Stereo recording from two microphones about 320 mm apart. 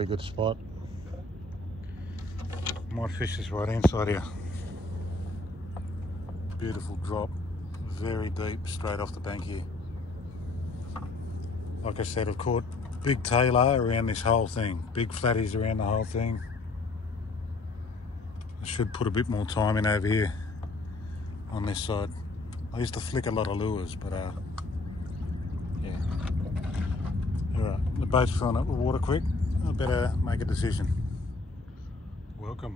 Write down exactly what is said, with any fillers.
A good spot. More fishes right inside here. Beautiful drop, very deep, straight off the bank here. Like I said, I've caught big tailor around this whole thing, big flatties around the whole thing. I should put a bit more time in over here on this side. I used to flick a lot of lures, but uh, yeah. Alright, the boat's filling up with water quick. I better make a decision. Welcome.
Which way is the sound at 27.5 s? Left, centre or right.
Centre.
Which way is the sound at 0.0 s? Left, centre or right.
Centre.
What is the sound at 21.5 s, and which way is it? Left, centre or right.
Speech, centre.